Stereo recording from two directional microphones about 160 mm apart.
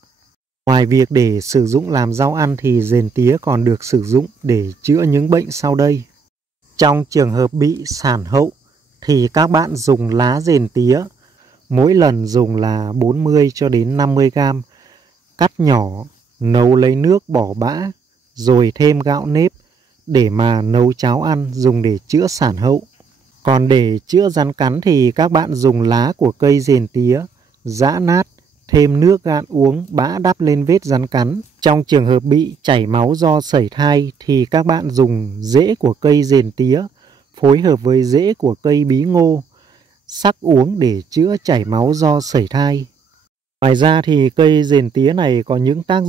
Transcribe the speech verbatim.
Ngoài việc để sử dụng làm rau ăn thì dền tía còn được sử dụng để chữa những bệnh sau đây. Trong trường hợp bị sản hậu thì các bạn dùng lá dền tía, mỗi lần dùng là bốn mươi cho đến năm mươi gam, cắt nhỏ, nấu lấy nước bỏ bã, rồi thêm gạo nếp để mà nấu cháo ăn dùng để chữa sản hậu. Còn để chữa rắn cắn thì các bạn dùng lá của cây dền tía, giã nát, thêm nước gạn uống bã đắp lên vết rắn cắn. Trong trường hợp bị chảy máu do sẩy thai thì các bạn dùng rễ của cây dền tía phối hợp với rễ của cây bí ngô sắc uống để chữa chảy máu do sẩy thai. Ngoài ra thì cây dền tía này có những tác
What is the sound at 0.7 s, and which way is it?
Speech, 25° right (ahead or behind).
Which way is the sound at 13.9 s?
25° right (ahead or behind).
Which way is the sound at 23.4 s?
25° right (ahead or behind).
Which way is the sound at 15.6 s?
25° right (ahead or behind).